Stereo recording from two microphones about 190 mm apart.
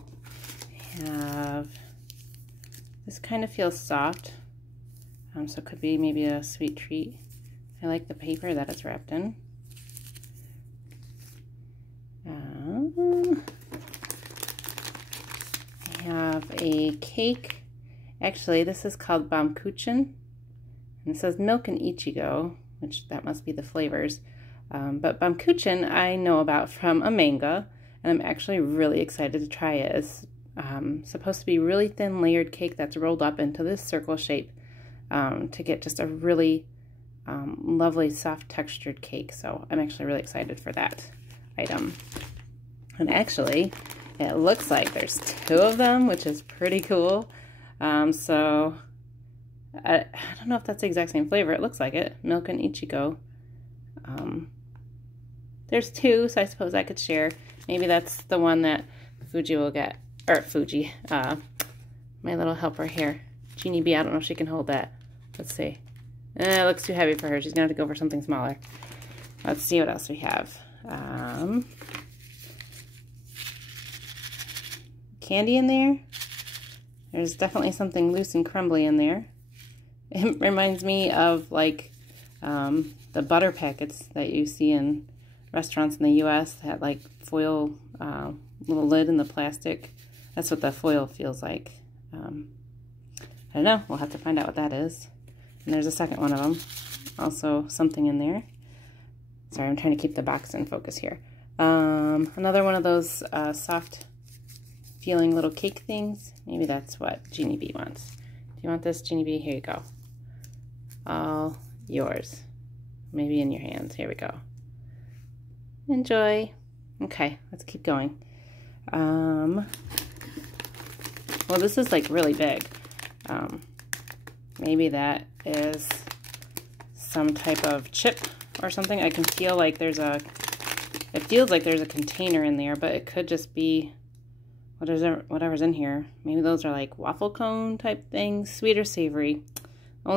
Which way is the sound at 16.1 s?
15° left (ahead or behind).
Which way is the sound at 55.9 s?
5° left (ahead or behind).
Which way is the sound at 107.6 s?
Centre (ahead or behind).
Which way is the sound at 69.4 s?
5° left (ahead or behind).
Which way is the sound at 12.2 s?
20° left (ahead or behind).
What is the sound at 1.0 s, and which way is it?
Speech, 15° left (ahead or behind).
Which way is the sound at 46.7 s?
10° left (ahead or behind).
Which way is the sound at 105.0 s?
15° left (ahead or behind).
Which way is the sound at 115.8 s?
Centre (ahead or behind).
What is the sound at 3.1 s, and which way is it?
Speech, 10° left (ahead or behind).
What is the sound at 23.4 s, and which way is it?
Speech, 10° left (ahead or behind).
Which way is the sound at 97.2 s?
10° left (ahead or behind).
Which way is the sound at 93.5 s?
10° left (ahead or behind).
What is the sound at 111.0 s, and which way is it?
Speech, 5° right (ahead or behind).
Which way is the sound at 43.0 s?
15° left (ahead or behind).